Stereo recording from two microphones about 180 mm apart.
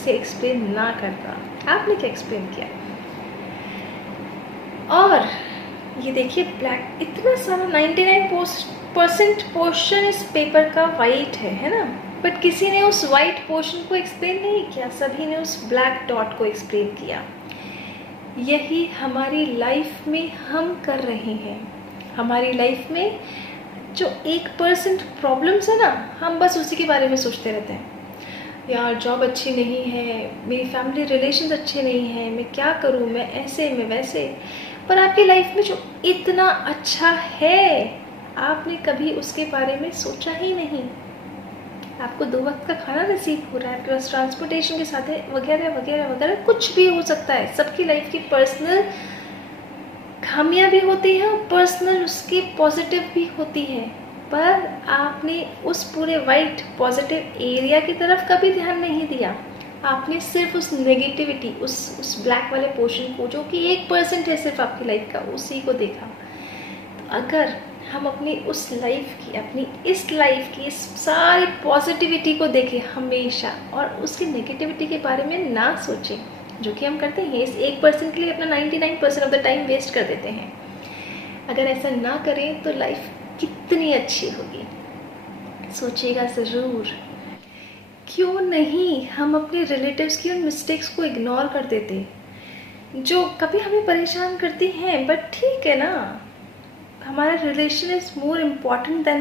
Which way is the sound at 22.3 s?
25° left (ahead or behind).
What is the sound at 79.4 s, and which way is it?
A woman's voice, 20° left (ahead or behind).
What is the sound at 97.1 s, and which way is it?
A woman's voice, 20° left (ahead or behind).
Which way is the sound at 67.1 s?
20° left (ahead or behind).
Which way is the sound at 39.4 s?
25° left (ahead or behind).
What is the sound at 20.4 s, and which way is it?
A woman's voice, 25° left (ahead or behind).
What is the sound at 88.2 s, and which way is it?
A woman's voice, 25° left (ahead or behind).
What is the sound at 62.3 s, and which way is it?
A woman's voice, 25° left (ahead or behind).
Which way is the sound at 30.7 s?
25° left (ahead or behind).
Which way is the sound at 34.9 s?
25° left (ahead or behind).